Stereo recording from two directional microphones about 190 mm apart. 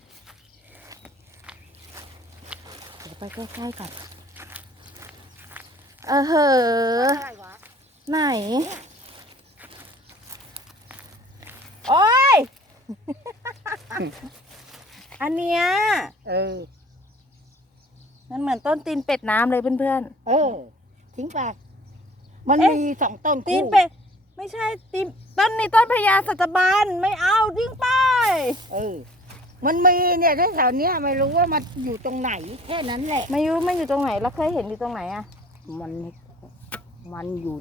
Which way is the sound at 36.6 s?
10° left (ahead or behind).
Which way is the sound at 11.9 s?
20° right (ahead or behind).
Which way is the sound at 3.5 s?
15° right (ahead or behind).